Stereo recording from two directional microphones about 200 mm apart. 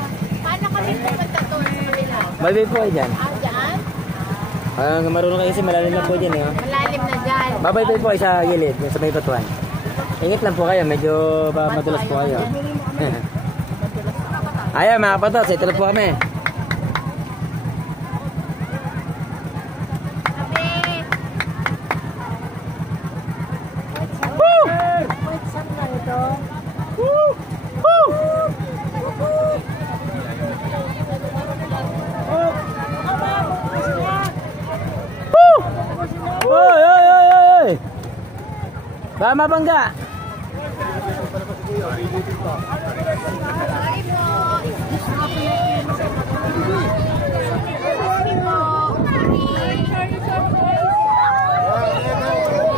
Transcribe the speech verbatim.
Paano kami pumunta doon sa kanila? Malibig po kayo dyan. Ah, dyan? Ah, marunong kayo kasi malalim na po dyan eh. Malalim na dyan. Babay po kayo sa gilid, sa may batuan. Ingit lang po kayo, medyo ba madulas po kayo. Ayan mga kapatos, ito na po kami. Woo! Woo! Oy, oy, oy, oy! Baka mabangga!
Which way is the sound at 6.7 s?
Centre (ahead or behind).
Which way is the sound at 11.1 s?
25° left (ahead or behind).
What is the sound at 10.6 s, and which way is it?
Speech, 5° left (ahead or behind).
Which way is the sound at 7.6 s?
15° left (ahead or behind).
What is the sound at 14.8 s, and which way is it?
Speech, 5° left (ahead or behind).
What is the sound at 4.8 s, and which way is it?
Speech, 25° left (ahead or behind).